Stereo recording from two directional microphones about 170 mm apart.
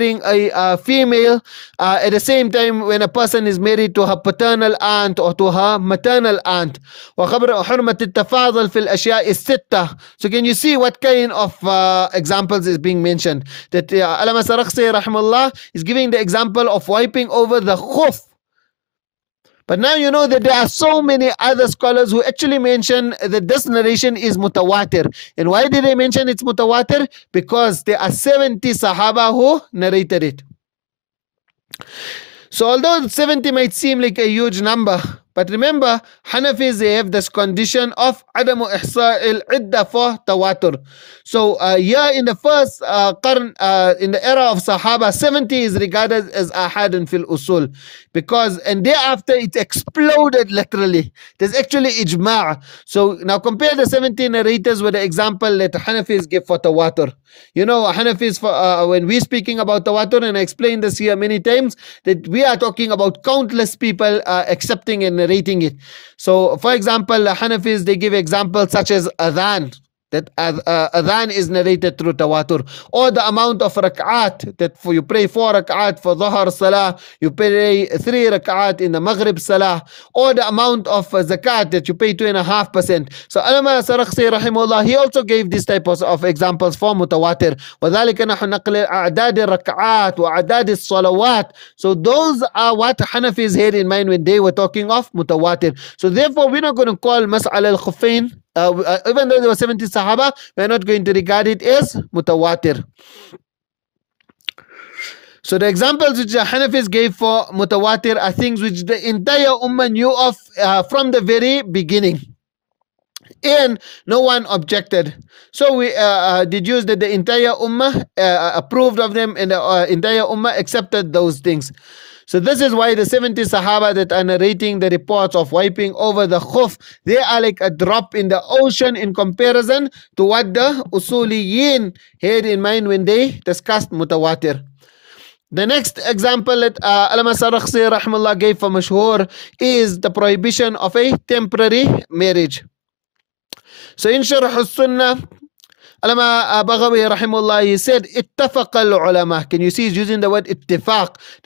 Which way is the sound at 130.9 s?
55° left (ahead or behind).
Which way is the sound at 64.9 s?
40° left (ahead or behind).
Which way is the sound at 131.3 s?
30° left (ahead or behind).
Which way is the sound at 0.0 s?
55° left (ahead or behind).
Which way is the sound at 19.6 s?
50° left (ahead or behind).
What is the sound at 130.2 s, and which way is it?
Speech, 30° left (ahead or behind).